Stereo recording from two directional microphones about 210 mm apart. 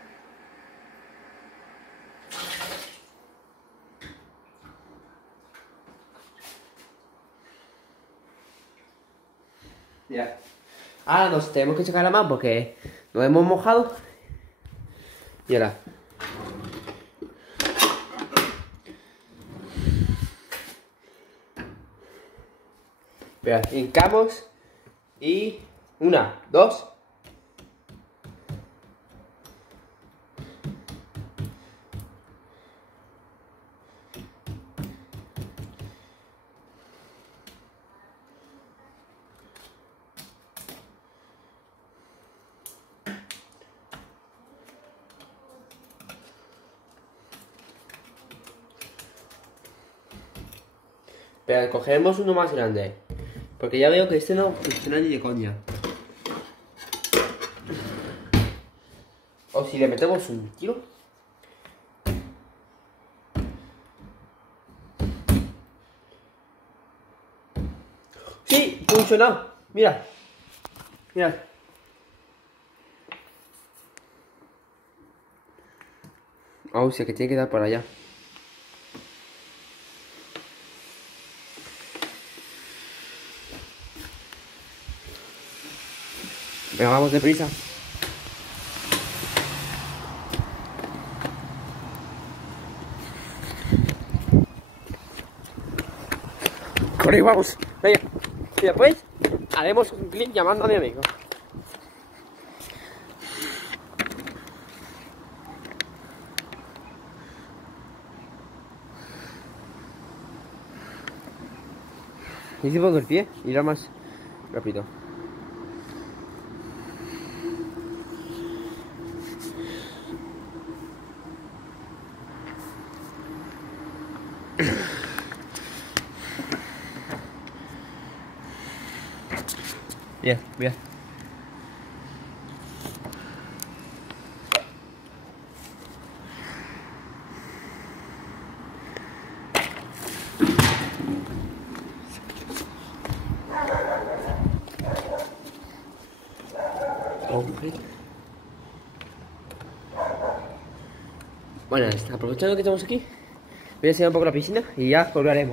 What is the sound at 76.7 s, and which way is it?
Speech, centre (ahead or behind).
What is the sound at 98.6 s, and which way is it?
Speech, 10° left (ahead or behind).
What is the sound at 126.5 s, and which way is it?
Vehicle, 10° left (ahead or behind).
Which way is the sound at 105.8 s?
50° left (ahead or behind).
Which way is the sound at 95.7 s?
45° left (ahead or behind).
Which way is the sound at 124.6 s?
20° right (ahead or behind).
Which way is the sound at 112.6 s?
10° right (ahead or behind).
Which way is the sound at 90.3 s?
35° left (ahead or behind).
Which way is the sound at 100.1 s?
20° left (ahead or behind).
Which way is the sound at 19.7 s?
Centre (ahead or behind).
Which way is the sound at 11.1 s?
20° left (ahead or behind).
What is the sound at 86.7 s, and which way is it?
Speech, 5° right (ahead or behind).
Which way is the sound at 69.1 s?
10° left (ahead or behind).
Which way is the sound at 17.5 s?
5° right (ahead or behind).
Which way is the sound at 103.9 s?
50° left (ahead or behind).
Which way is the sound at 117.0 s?
20° left (ahead or behind).